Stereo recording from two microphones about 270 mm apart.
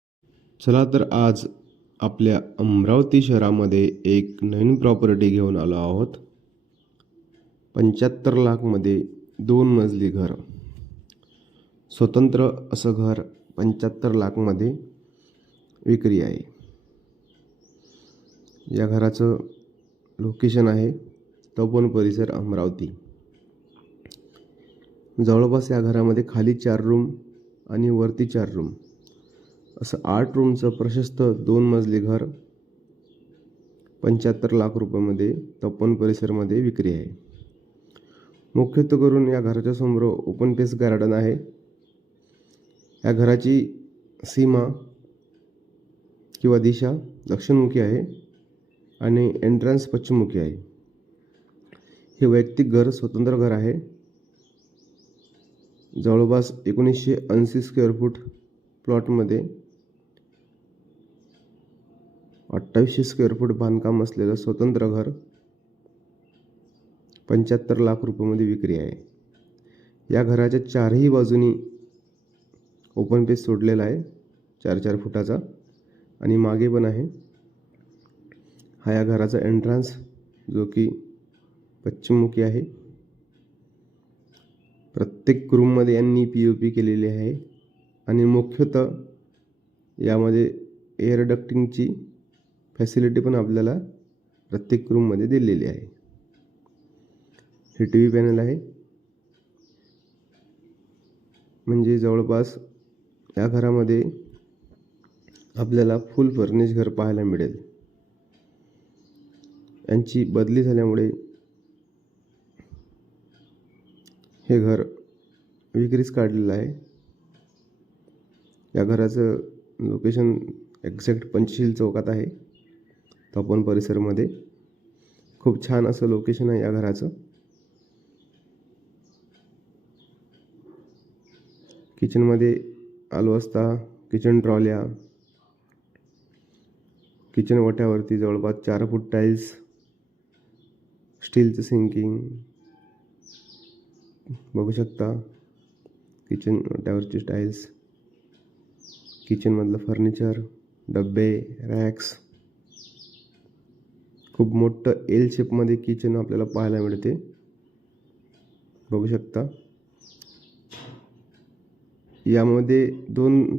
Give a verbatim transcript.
चला तर आज आपल्या अमरावती शहरामध्ये एक नवीन प्रॉपर्टी घेऊन आलो आहोत। पंच्याहत्तर लाखमध्ये दोन मजली घर, स्वतंत्र असं घर पंच्याहत्तर लाखमध्ये विक्री आहे। या घराचं लोकेशन आहे तपोवन परिसर अमरावती। जवळपास या घरामध्ये खाली चार रूम आणि वरती चार रूम असं आठ रूमचं प्रशस्त दोन मजली घर पंच्याहत्तर लाख रुपयामध्ये तपोवन परिसरमध्ये विक्री आहे। मुख्यत्वे करून या घराच्या समोर ओपन पेस गार्डन आहे। या घराची सीमा किंवा दिशा दक्षिणमुखी आहे आणि एंट्रन्स पश्चिममुखी आहे। हे वैयक्तिक घर स्वतंत्र घर आहे। जवळपास एकोणीसशे ऐंशी स्क्वेअर फूट प्लॉटमध्ये अठ्ठावीसशे स्क्वेअर फूट बांधकाम असलेलं स्वतंत्र घर पंच्याहत्तर लाख रुपयामध्ये विक्री आहे। या घराच्या चारही बाजूनी ओपन पेस सोडलेला आहे चार चार फुटाचा आणि मागे पण आहे। हा या घराचा एंट्रन्स जो की पश्चिममुखी आहे। प्रत्येक रूममध्ये यांनी पी ओ पी केलेली आहे आणि मुख्यतः यामध्ये एअर डक्टिंगची फॅसिलिटी पण आपल्याला प्रत्येक रूममध्ये दिलेली आहे। हे टी व्ही पॅनल आहे, म्हणजे जवळपास या घरामध्ये आपल्याला फुल फर्निश घर पाहायला मिळेल। यांची बदली झाल्यामुळे हे घर विक्रीस काढलेलं आहे। या घराचं लोकेशन एक्झॅक्ट पंचशील चौकात आहे तपोवन परिसरमध्ये। खूप छान असं लोकेशन आहे या घराचं। किचनमध्ये आलो असता किचन ट्रॉल्या, किचन वट्यावरती जवळपास चार फूट टाईल्स, स्टीलचं सिंकिंग बघू शकता। किचन वट्यावरची टाईल्स, किचनमधलं फर्निचर, डब्बे, रॅक्स, खूप मोठं एल शेपमध्ये किचन आपल्याला पाहायला मिळते बघू शकता। यामध्ये दोन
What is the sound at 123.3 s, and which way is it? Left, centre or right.
Speech, centre.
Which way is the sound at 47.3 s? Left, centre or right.
Centre.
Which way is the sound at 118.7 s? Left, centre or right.
Centre.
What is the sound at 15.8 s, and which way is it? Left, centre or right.
A man's voice, centre.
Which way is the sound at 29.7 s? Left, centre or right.
Centre.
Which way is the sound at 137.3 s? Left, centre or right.
Centre.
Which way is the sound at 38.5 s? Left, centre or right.
Centre.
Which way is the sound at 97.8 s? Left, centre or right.
Centre.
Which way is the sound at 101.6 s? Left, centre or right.
Centre.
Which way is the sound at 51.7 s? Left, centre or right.
Centre.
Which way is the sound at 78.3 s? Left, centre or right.
Centre.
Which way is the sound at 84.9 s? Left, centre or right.
Centre.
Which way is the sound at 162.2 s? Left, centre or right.
Centre.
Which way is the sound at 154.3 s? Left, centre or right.
Centre.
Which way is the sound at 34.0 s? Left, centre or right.
Centre.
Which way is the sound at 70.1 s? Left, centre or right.
Centre.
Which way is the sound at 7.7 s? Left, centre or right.
Centre.